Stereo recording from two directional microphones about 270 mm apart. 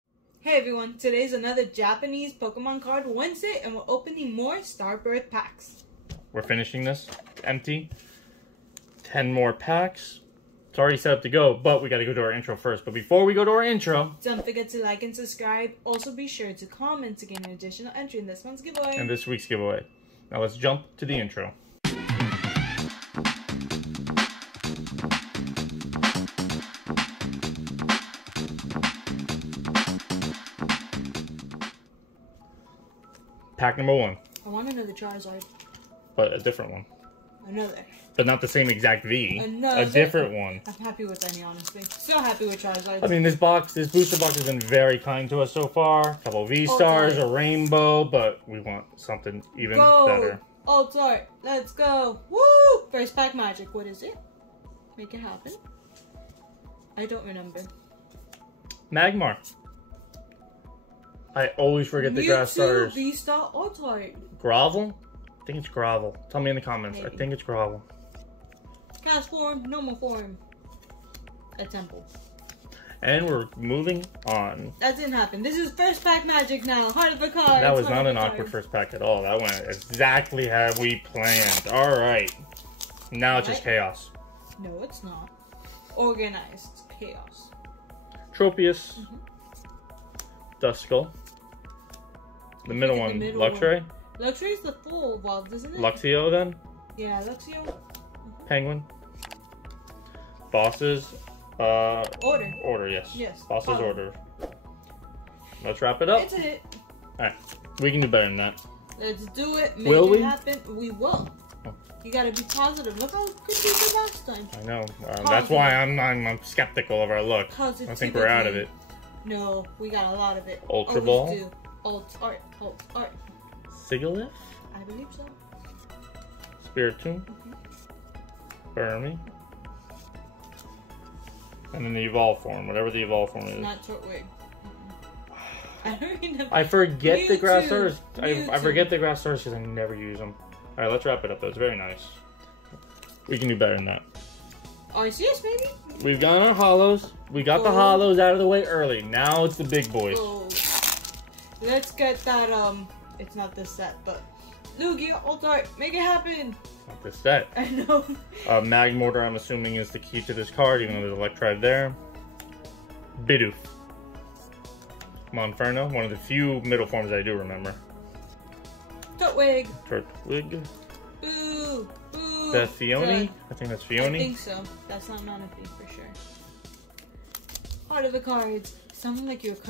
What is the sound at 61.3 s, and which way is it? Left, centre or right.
Speech, centre.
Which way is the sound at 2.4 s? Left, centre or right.
Right.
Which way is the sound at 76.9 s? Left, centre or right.
Right.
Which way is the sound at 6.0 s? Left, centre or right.
Centre.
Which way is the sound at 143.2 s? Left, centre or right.
Centre.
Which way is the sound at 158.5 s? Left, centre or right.
Centre.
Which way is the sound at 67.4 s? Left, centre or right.
Centre.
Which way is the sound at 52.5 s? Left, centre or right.
Right.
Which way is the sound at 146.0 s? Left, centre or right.
Centre.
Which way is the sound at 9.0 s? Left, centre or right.
Centre.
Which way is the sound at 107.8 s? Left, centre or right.
Centre.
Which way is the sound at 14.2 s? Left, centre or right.
Right.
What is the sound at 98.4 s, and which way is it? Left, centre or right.
Music, centre.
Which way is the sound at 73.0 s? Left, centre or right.
Centre.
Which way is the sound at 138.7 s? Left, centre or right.
Centre.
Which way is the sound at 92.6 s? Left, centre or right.
Centre.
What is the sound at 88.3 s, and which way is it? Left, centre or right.
Speech, centre.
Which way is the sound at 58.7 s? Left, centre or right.
Centre.